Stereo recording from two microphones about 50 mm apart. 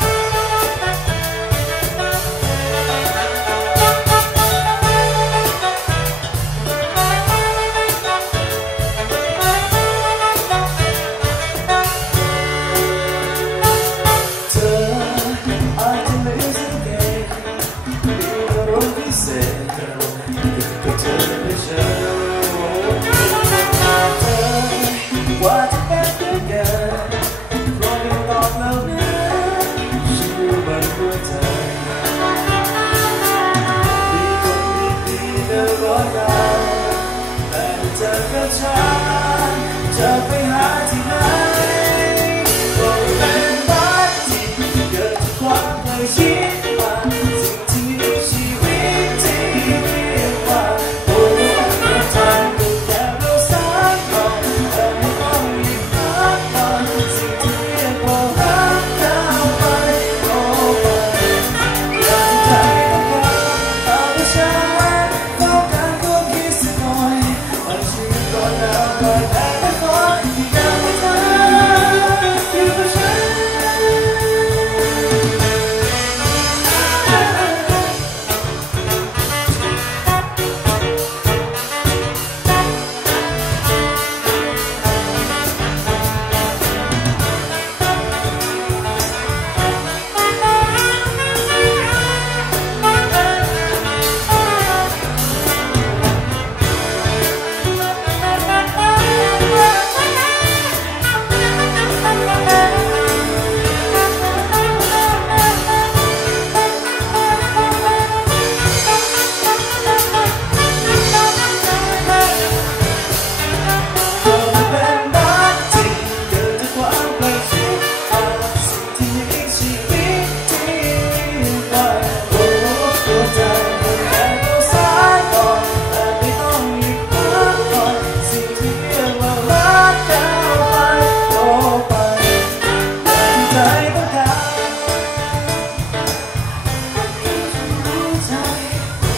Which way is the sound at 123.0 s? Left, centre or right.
Right.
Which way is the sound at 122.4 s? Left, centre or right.
Centre.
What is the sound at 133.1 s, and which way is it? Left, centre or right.
Music, centre.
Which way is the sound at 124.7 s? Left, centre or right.
Right.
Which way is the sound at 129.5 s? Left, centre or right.
Right.